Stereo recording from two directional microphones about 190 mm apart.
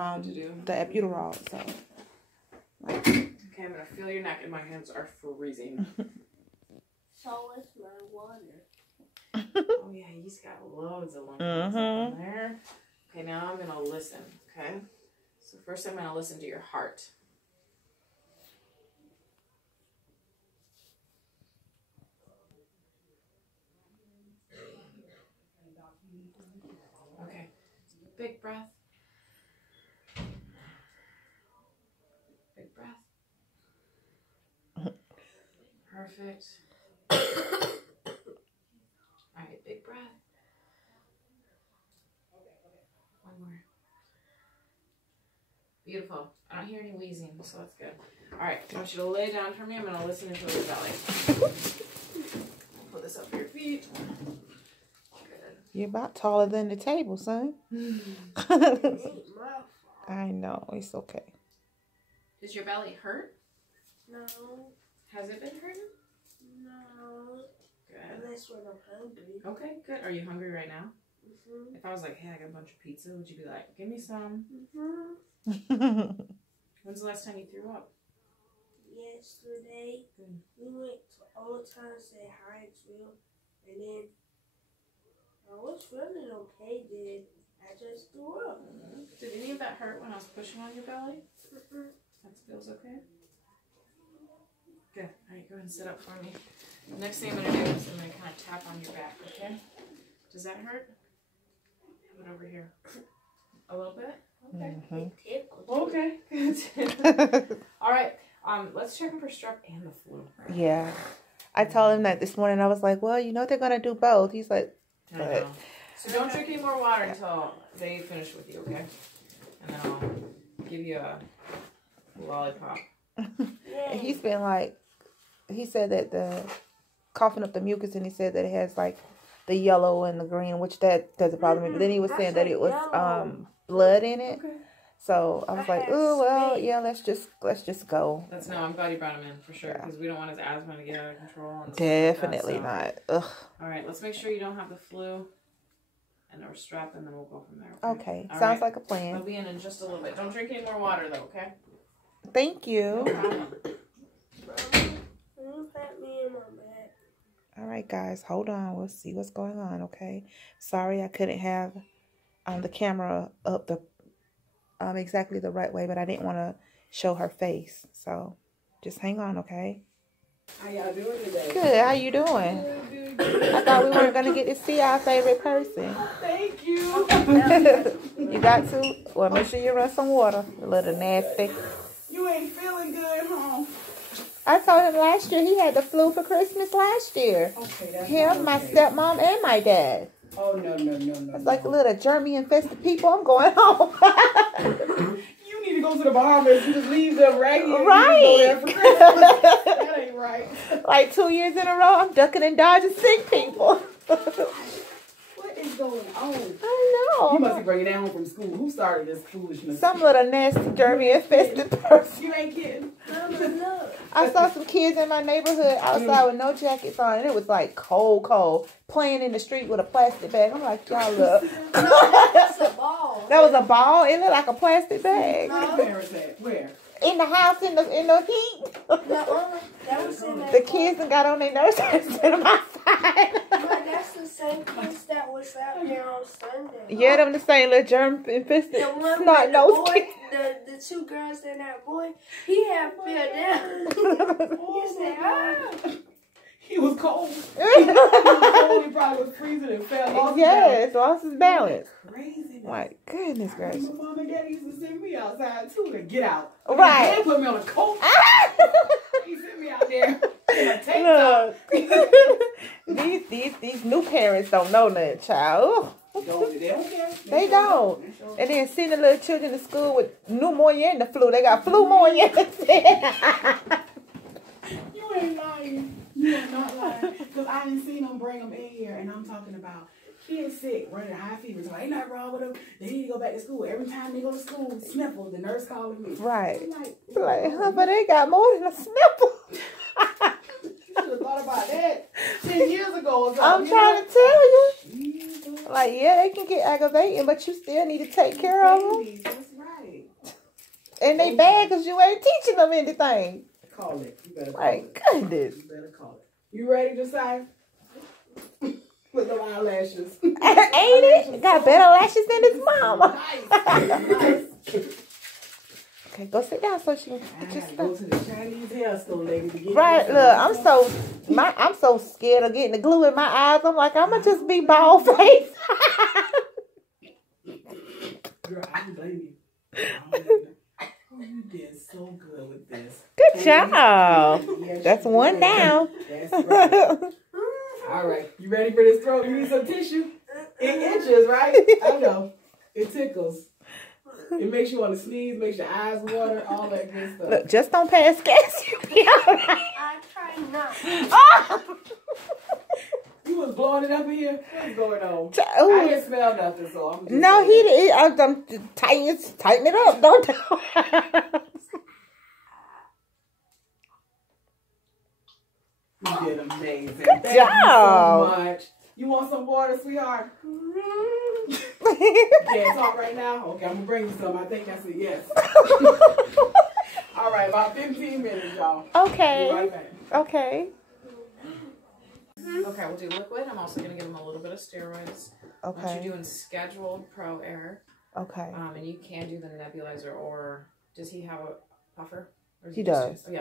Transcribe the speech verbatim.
um, to do? The epidural. So, like, okay, I'm gonna feel your neck, and my hands are freezing. So is my water. Oh yeah, he's got loads of lumps mm-hmm. up in there. Okay, now I'm gonna listen. Okay, so first I'm gonna listen to your heart. Okay, big breath. Big breath. Perfect. All right, big breath. One more. Beautiful. I don't hear any wheezing, so that's good. All right, I want you to lay down for me. I'm going to listen into your belly. Put this up for your feet. Good. You're about taller than the table, son. I know. It's okay. Does your belly hurt? No. Has it been hurting? No. Good. Unless when I'm hungry. Okay, good. Are you hungry right now? Mm-hmm. If I was like, hey, I got a bunch of pizza, would you be like, give me some? Mm-hmm. When's the last time you threw up? Yesterday. Good. We went to Old Town to say Hyattsville, and then I was feeling okay, then I just threw up. Mm-hmm. Did any of that hurt when I was pushing on your belly? Mm-hmm. That feels okay? Good. All right, go ahead and sit up for me. The next thing I'm going to do is I'm going to kind of tap on your back, okay? Does that hurt? Have it over here. A little bit? Okay. Mm-hmm. Okay. Good. All right. Um, let's check him for strep and the flu. Yeah. I told him that this morning. I was like, well, you know they're going to do both. He's like, but. I know. So don't drink any more water yeah. until they finish with you, okay? And then I'll give you a lollipop. And he's been like, he said that the coughing up the mucus, and he said that it has like the yellow and the green, which that doesn't bother mm-hmm. me. But then he was That's saying that it was um blood in it. Okay. So I was like, oh well, yeah, let's just let's just go. That's no. I'm glad you brought him in for sure because yeah. we don't want his asthma to get out of control. And Definitely like that, so. not. Ugh. All right, let's make sure you don't have the flu and or strep, and then we'll go from there. Okay, okay. Sounds right. like a plan. I'll be in in just a little bit. Don't drink any more water though, okay? Thank you. No problem. All right, guys, hold on. We'll see what's going on, okay? Sorry I couldn't have um, the camera up the um, exactly the right way, but I didn't want to show her face. So just hang on, okay? How y'all doing today? Good. How you doing? Good, good, good. I thought we weren't going to get to see our favorite person. Thank you. You got to? Well, make sure you run some water. A little nasty. You ain't feeling good, huh? I told him last year he had the flu for Christmas last year. Okay, that's Him, okay. my stepmom, and my dad. Oh, no, no, no, no. It's like no. a little germy-infested people. I'm going home. You need to go to the Bahamas and just leave them right here. Right. For Christmas. That ain't right. Like two years in a row, I'm ducking and dodging sick people. What is going on? I know. You must be bringing that home from school. Who started this foolishness? Some little nasty, germ-infested person. You ain't kidding. No. I saw some kids in my neighborhood outside mm. with no jackets on, and it was like cold, cold, playing in the street with a plastic bag. I'm like, y'all look. No, that's a ball. That was a ball? It looked like a plastic bag. No. Where is that? Where? In the house, in the in the heat. No, that was in that the kids that got on their nerves instead of my side. But that's the same kids that was out there on Sunday. Yeah, them the same little germ-infested snot nose kids. The, the two girls and that boy, he had fell down. He said, ah. He was cold. He was cold. He probably was freezing and fell off. Yes, lost his balance. Crazy. My goodness gracious. My mom and daddy used to send me outside too to get out. Right. They put me on a coat. He sent me out there in a tank top. these, these, these new parents don't know nothing, child. Don't, they don't care. They, they don't. And then sending little children to school with pneumonia and the flu. They got flu-monia. You ain't lying. You are not lying. Because I didn't see them bring them in here. And I'm talking about kids sick, running high fever. So ain't nothing wrong with them. They need to go back to school. Every time they go to school, sniffle. The nurse calling me. Right. I'm like, like huh, but they got more than a sniffle. You should have thought about that ten years ago. So, I'm trying know? to tell you. Jesus. Like, yeah, they can get aggravating, but you still need to take care of them. That's right. And they bad because you ain't teaching them anything. Call it. You better call My it. goodness. You better call it. You ready to decide? With the eyelashes. Ain't it? Got better lashes than his mama. Nice. Nice. Okay, go sit down so she can get your stuff. Go to the Chinese hair store, lady, to get right, look, I'm so my I'm so scared of getting the glue in my eyes. I'm like, I'm gonna just be bald faced. Girl, I don't blame you. I don't blame you. Oh, you did so good with this. Good job. Yes, That's one did. down. That's right. All right. You ready for this throat? You need some tissue? It itches, right? I know. It tickles. It makes you want to sneeze, makes your eyes water, all that good stuff. Look, just don't pass gas. I try not. Oh! You was blowing it up in here? What's going on? Ooh. I didn't smell nothing, so I'm just No, he did. I'm, I'm tighten, tighten it up, don't you? You did amazing. Good Thank job. you so much. You want some water, sweetheart? Can't talk right now? Okay, I'm going to bring you some. I think that's a yes. All right, about fifteen minutes, y'all. Okay. Right back. Okay. Okay, we'll do liquid. I'm also going to give them a little bit of steroids. Okay. Once you're doing scheduled Pro Air. Okay. Um, and you can do the nebulizer, or does he have a puffer? Or he does. Just, oh, yeah.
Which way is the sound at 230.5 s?
15° left (ahead or behind).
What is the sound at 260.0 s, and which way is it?
A woman's voice, 15° left (ahead or behind).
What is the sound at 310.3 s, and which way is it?
Speech, 10° left (ahead or behind).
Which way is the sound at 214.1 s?
15° left (ahead or behind).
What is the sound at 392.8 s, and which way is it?
Speech, 10° left (ahead or behind).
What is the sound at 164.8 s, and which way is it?
Speech, 15° left (ahead or behind).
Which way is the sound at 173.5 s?
5° left (ahead or behind).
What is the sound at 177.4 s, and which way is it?
Speech, 5° left (ahead or behind).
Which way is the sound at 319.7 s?
10° left (ahead or behind).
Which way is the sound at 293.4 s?
15° left (ahead or behind).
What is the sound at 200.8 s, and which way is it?
A woman's voice, 10° left (ahead or behind).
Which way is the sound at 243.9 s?
10° left (ahead or behind).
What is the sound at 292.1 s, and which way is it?
Chuckle, 15° left (ahead or behind).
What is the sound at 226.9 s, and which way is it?
Speech, 15° left (ahead or behind).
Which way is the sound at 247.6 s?
10° left (ahead or behind).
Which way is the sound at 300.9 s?
15° left (ahead or behind).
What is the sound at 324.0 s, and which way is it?
Speech, 10° left (ahead or behind).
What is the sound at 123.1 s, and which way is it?
Speech, 5° left (ahead or behind).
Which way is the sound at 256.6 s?
15° left (ahead or behind).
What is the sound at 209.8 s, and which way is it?
Speech, 10° left (ahead or behind).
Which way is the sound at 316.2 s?
10° left (ahead or behind).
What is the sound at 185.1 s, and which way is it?
A woman's voice, 20° left (ahead or behind).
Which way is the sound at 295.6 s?
5° left (ahead or behind).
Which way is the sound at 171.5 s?
Centre (ahead or behind).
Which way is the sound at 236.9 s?
Centre (ahead or behind).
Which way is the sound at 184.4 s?
10° left (ahead or behind).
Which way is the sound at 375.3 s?
10° left (ahead or behind).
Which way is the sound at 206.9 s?
10° left (ahead or behind).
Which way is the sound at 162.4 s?
5° left (ahead or behind).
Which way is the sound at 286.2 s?
15° left (ahead or behind).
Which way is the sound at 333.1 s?
5° left (ahead or behind).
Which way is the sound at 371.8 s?
15° left (ahead or behind).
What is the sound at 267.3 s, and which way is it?
A woman's voice, 15° left (ahead or behind).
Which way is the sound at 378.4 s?
10° left (ahead or behind).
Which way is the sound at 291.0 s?
15° left (ahead or behind).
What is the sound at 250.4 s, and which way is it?
A woman's voice, 15° left (ahead or behind).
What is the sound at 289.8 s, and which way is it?
Laughter, 10° left (ahead or behind).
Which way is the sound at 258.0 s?
15° left (ahead or behind).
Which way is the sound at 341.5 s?
15° left (ahead or behind).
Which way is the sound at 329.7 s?
5° left (ahead or behind).